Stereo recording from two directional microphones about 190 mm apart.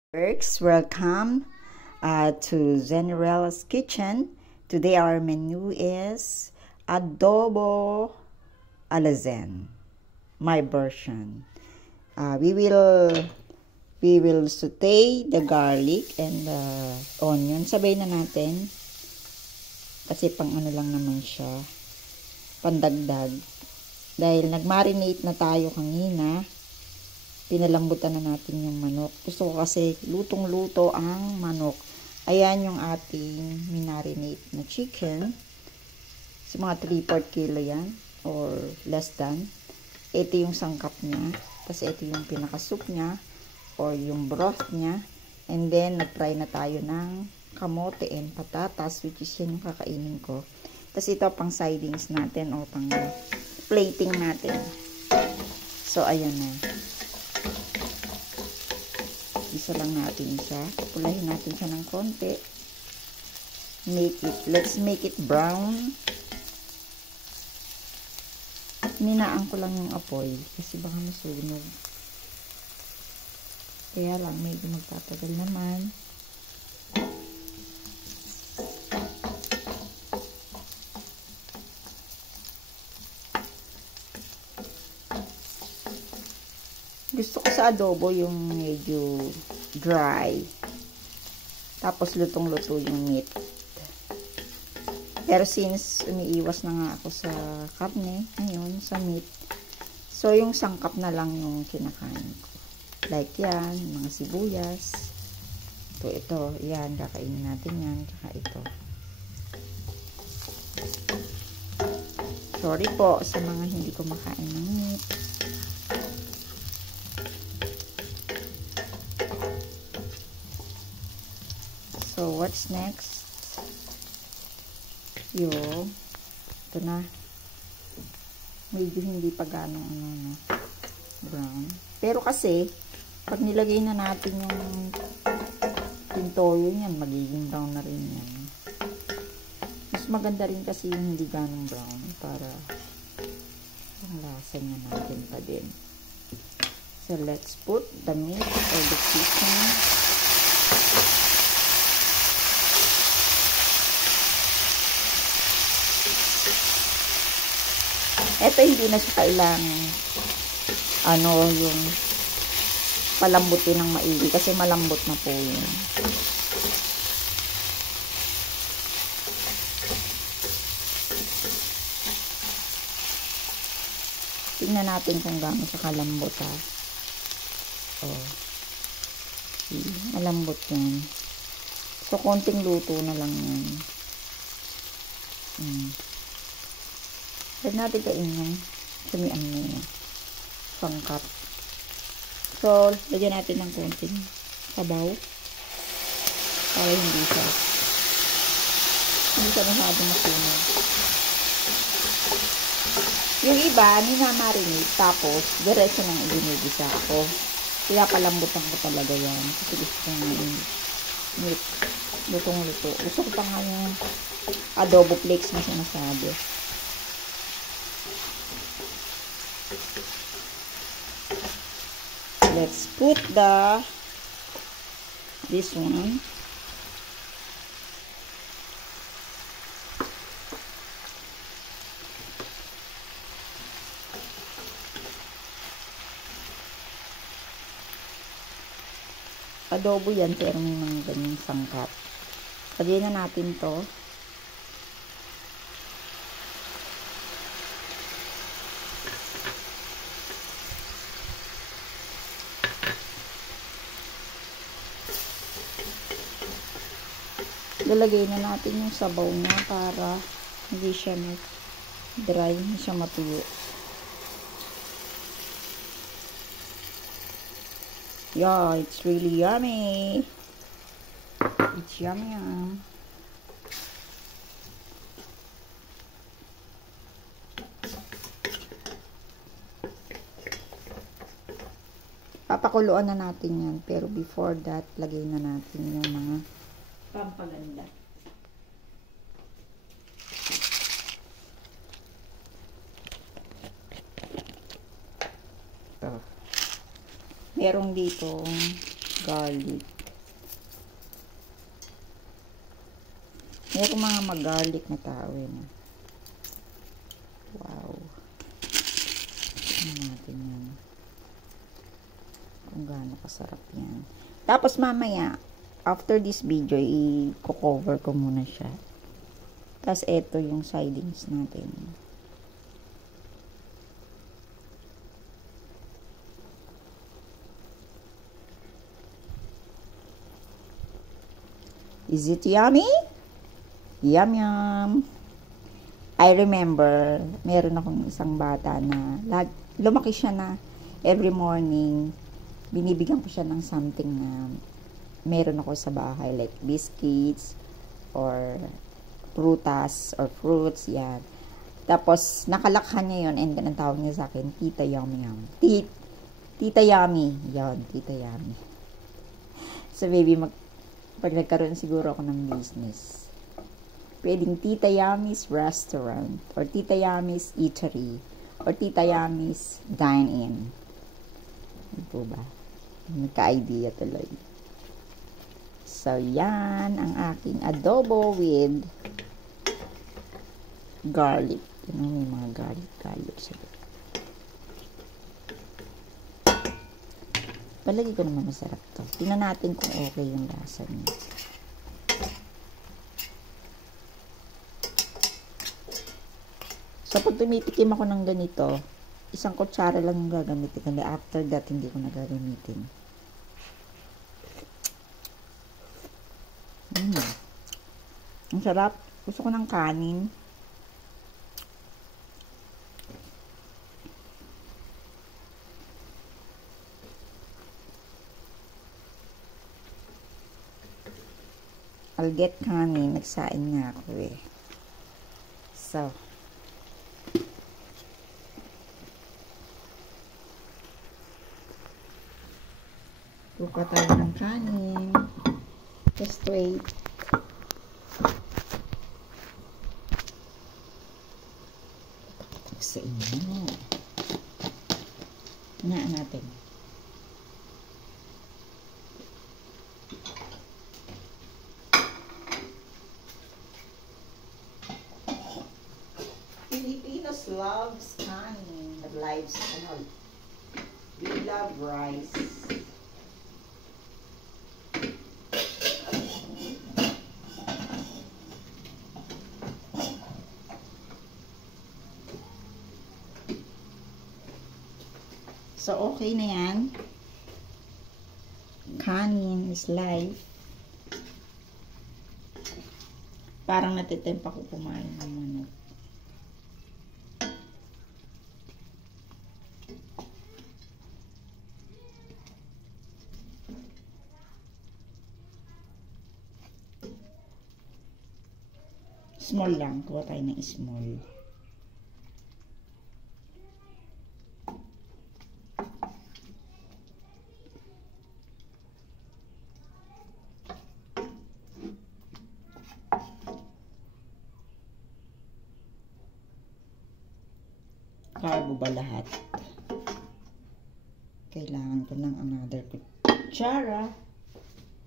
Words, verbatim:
Welcome uh, to Zenarella's Kitchen. Today our menu is adobo alazen, my version. Uh, we will we will saute the garlic and the onion. Sabay na natin kasi pang ano lang naman siya, pandagdag. Dahil nagmarinate na tayo kanina, pinalambutan na natin yung manok. Gusto ko kasi lutong-luto ang manok. Ayan yung ating minarinate na chicken. So, mga three fourths kilo yan. Or less than. Ito yung sangkap niya. Tapos ito yung pinakasup niya. Or yung broth niya. And then, nag-try na tayo ng kamote and patatas. Which is yan yung kakainin ko. Tapos ito pang sidings natin. O pang plating natin. So, ayan na. Isa lang natin siya. Pulahin natin siya ng konti. Make it, let's make it brown. Ninaan ko lang yung apoy kasi baka masunog. Kaya lang, medyo magtatagal naman. Gusto ko sa adobo yung medyo dry. Tapos lutong-luto yung meat. Pero since umiiwas na nga ako sa karne, ngayon sa meat. So yung sangkap na lang yung kinakain ko. Like yan, mga sibuyas. Ito, ito. Yan, kakainin natin yan. Tsaka ito. Sorry po sa mga hindi kumakain ng meat. So, what's next? Yung, ito na. Medyo hindi pa ganong ano, no, brown. Pero kasi, pag nilagay na natin yung tintoyo niyan, magiging brown na rin yan. Mas maganda rin kasi yung hindi ganong brown para ang lasa niya natin pa din. So, let's put the meat or the chicken. Ito hindi na siya kailangan ano yung palambutin ng maigi kasi malambot na po yun. Tingnan natin kung gaano siya kalambot, ha. Oh. Malambot yan. So, konting luto na lang yan. Hmm. Pwede natin kainin sumian niya. Sangkap. So, lagyan natin ng konting sabaw. Para hindi siya hindi siya masyadong masunog. Yung iba, ninamarinate. Tapos, diretso nang iginigisa ako. Kaya palambutan ko talaga yan. Kasi gusto ko nga yung meat. Lutong-luto. Gusto ko pa nga yung adobo flakes na sinasabi. Let's put the this one. Adobo yan pero may mga ganyang sangkap. Lagyan na natin to. Lalagay na natin yung sabaw niya para hindi siya dry, hindi siya matuyo. Yeah, it's really yummy. It's yummy. Papakuluan na natin yan. Pero before that, lagay na natin yung mga pampaganda. Oh. Merong dito garlic. Merong mga mag-garlic na tao yun. Wow. Ano natin yan? Kung gaano kasarap yan. Tapos mamaya, after this video, i-cover ko muna siya. Tapos ito yung sidings natin. Is it yummy? Yum yum. I remember, meron akong isang bata na lumaki siya na every morning, binibigyan ko siya ng something na meron ako sa bahay, like biscuits or prutas or fruits, yan. Tapos, nakalakhan niya yun, and then ang tawag niya sa akin, Tita Yum Yum. Tit, Tita Yummy. Yan, Tita Yummy. So, maybe, mag, pag nagkaroon siguro ako ng business, pwedeng Tita Yummy's Restaurant, or Tita Yummy's Eatery, or Tita Yummy's Dine-In. Ano po ba? Nagka-idea tuloy. So, yan ang aking adobo with garlic. Yun, may mga garlic-garlic siya. Palagi ko naman masarap to. Tingnan natin kung okay yung lasa niya. So, pag tumitikim ako ng ganito, isang kutsara lang yung gagamitin. Kasi after that, hindi ko na gagamitin. Mm. Ang sarap. Gusto ko ng kanin. I'll get kanin. Nagsain nga ako eh. So, buka tayo ng kanin. Just wait. Sa inyo. Hinaan natin. Filipinos loves kanin. But lives, ano, we love rice. So, okay na yan. Kanin is life. Parang natitempa ko kumain ng manok. Small lang. Kuha tayo ng small. Carbo ba lahat? Kailangan ko ng another kutsara.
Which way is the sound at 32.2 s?
20° right (ahead or behind).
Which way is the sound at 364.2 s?
20° right (ahead or behind).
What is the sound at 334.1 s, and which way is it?
Speech, 20° right (ahead or behind).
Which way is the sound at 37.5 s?
20° right (ahead or behind).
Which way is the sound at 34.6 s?
15° right (ahead or behind).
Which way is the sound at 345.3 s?
25° right (ahead or behind).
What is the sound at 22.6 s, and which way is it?
Speech, 30° right (ahead or behind).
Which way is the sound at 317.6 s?
10° left (ahead or behind).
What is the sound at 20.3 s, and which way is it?
Speech, 30° right (ahead or behind).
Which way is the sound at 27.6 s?
30° right (ahead or behind).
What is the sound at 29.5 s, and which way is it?
A woman's voice, 20° right (ahead or behind).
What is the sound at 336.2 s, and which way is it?
A man's voice, 20° right (ahead or behind).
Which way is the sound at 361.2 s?
20° right (ahead or behind).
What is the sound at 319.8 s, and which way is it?
A woman's voice, 10° right (ahead or behind).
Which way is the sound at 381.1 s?
15° right (ahead or behind).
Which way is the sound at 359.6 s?
25° right (ahead or behind).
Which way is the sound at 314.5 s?
15° right (ahead or behind).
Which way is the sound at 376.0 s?
20° right (ahead or behind).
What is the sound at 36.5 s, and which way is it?
Stir, 15° right (ahead or behind).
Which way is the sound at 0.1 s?
10° right (ahead or behind).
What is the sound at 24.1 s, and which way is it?
Sizzle, 30° right (ahead or behind).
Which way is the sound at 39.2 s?
15° right (ahead or behind).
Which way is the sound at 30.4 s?
10° right (ahead or behind).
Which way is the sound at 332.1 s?
20° right (ahead or behind).